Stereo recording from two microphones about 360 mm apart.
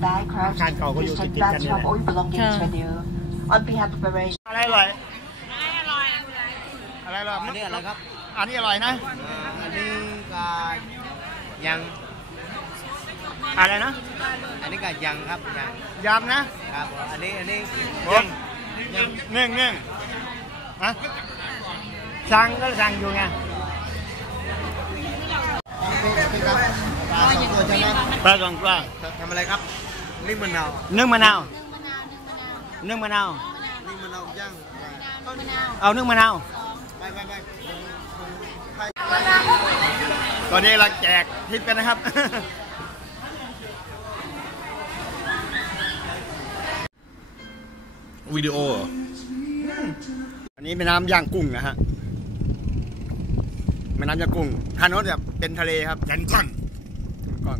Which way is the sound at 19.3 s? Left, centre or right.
Centre.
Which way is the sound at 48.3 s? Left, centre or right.
Centre.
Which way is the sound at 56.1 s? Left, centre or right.
Left.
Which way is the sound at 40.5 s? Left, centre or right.
Centre.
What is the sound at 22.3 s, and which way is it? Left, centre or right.
A woman's voice, centre.